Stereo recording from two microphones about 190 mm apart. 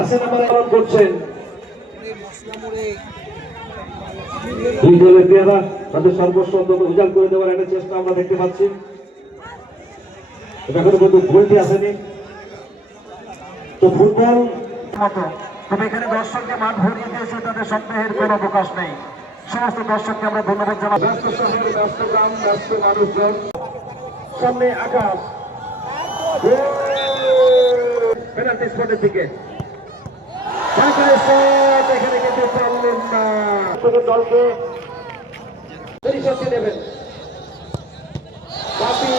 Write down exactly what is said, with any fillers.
করছেন দুই দলের প্লেয়াররা তাদের সর্বস্ব উজাড় করে দেওয়ার একটা চেষ্টা আমরা দেখতে পাচ্ছি। এখনো পর্যন্ত গোলটি আসেনি। তো ফুটবল মতো তবে এখানে দর্শককে মাঠ ভরিয়ে দিয়েছে, তাদের সন্দেহের কোনো অবকাশ নেই। সমস্ত দর্শককে আমরা ধন্যবাদ জানাই। ব্যস্ত শহর, ব্যস্ত গ্রাম, ব্যস্ত মানুষজন, সামনে আকাশ পেনাল্টি স্পটের দিকে এখানে কিন্তু পারলেন না। দলকে দেবেন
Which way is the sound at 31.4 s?
50° right (ahead or behind).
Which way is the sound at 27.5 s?
20° right (ahead or behind).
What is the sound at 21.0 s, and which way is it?
A man's voice, 60° right (ahead or behind).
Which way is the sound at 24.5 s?
20° right (ahead or behind).